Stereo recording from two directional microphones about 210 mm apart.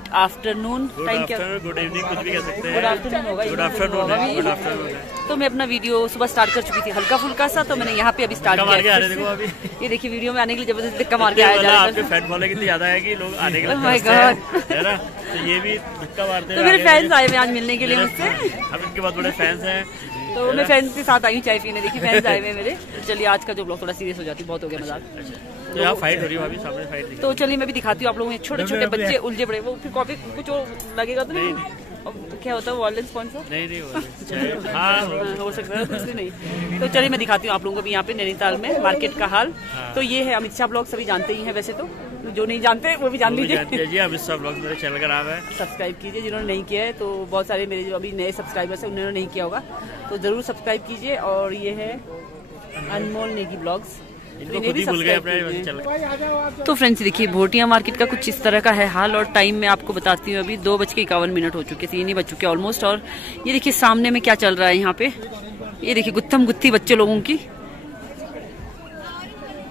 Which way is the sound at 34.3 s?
20° right (ahead or behind).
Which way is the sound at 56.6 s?
15° right (ahead or behind).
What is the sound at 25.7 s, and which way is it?
Speech, 15° right (ahead or behind).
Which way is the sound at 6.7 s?
20° left (ahead or behind).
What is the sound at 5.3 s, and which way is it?
Speech, centre (ahead or behind).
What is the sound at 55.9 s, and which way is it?
Speech, 35° left (ahead or behind).